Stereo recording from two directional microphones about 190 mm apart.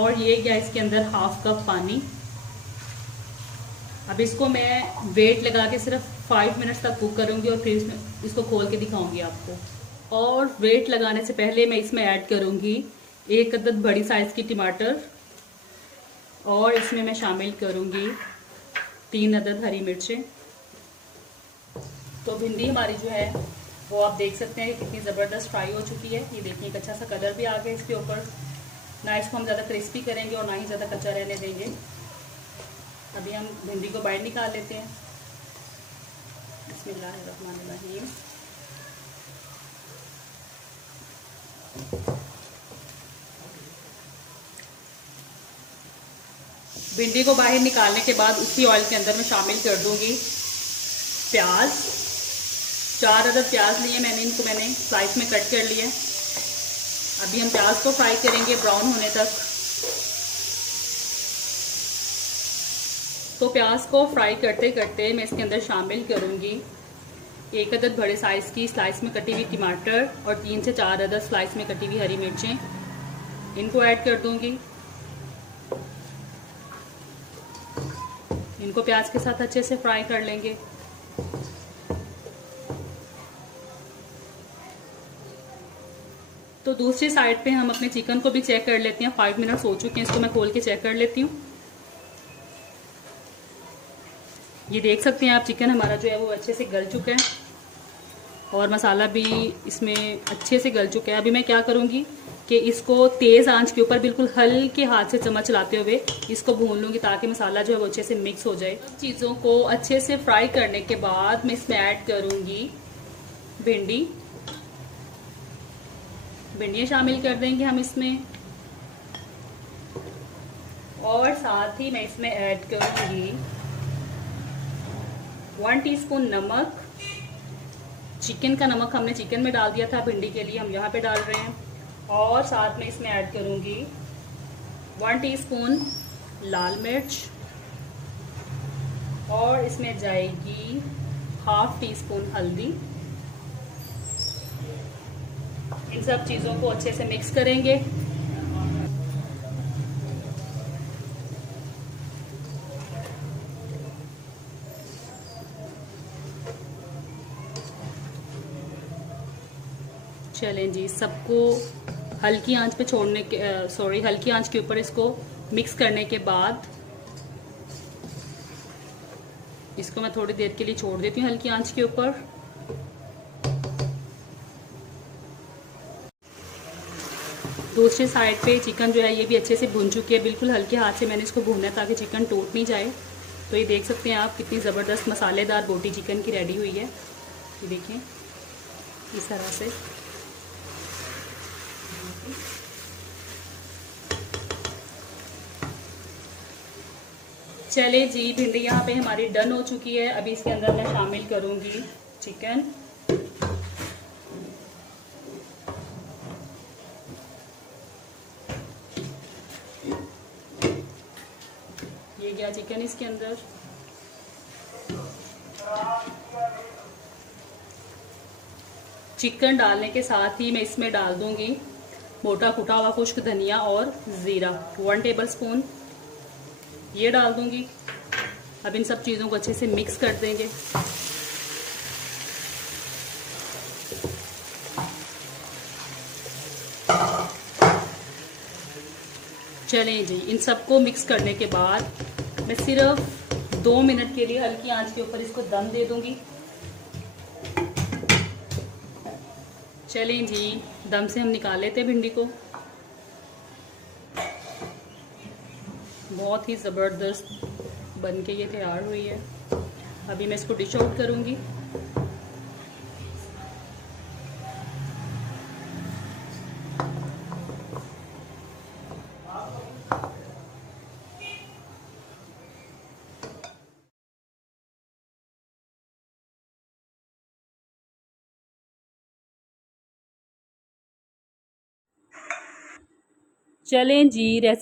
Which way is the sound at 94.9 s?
60° left (ahead or behind).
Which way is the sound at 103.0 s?
60° left (ahead or behind).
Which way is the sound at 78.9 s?
55° left (ahead or behind).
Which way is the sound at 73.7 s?
55° left (ahead or behind).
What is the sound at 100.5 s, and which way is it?
A woman's voice, 60° left (ahead or behind).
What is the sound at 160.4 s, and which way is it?
A woman's voice, 60° left (ahead or behind).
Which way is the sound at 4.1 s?
65° left (ahead or behind).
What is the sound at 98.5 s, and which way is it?
A woman's voice, 60° left (ahead or behind).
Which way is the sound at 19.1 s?
60° left (ahead or behind).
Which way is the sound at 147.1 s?
55° left (ahead or behind).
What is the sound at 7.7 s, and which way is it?
Speech, 60° left (ahead or behind).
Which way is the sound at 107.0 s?
55° left (ahead or behind).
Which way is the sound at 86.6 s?
55° left (ahead or behind).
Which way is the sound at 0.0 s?
60° left (ahead or behind).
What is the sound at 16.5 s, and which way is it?
Speech, 60° left (ahead or behind).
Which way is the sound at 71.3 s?
50° left (ahead or behind).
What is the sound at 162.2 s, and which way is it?
A woman's voice, 60° left (ahead or behind).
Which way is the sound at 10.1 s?
55° left (ahead or behind).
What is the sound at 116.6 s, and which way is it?
A woman's voice, 60° left (ahead or behind).